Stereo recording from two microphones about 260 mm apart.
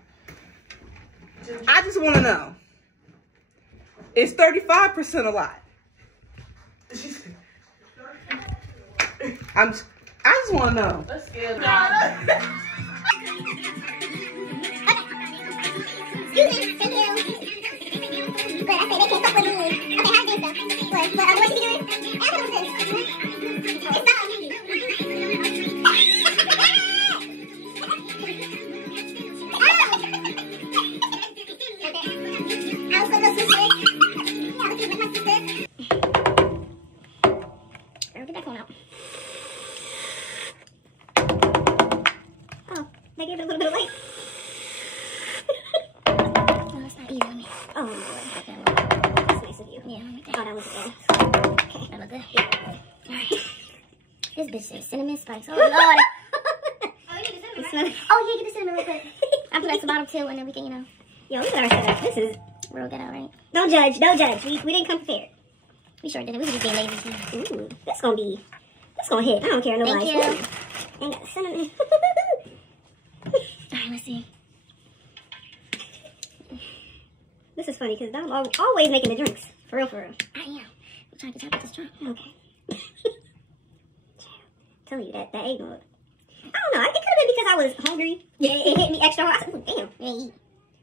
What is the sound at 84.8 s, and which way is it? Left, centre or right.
Speech, centre.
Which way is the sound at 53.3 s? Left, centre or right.
Centre.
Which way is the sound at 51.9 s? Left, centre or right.
Centre.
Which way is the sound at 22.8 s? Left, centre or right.
Left.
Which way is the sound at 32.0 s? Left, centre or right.
Centre.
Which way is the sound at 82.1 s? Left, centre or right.
Centre.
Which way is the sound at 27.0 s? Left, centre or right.
Left.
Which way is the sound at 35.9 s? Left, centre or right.
Centre.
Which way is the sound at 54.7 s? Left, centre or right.
Centre.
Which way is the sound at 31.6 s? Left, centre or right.
Left.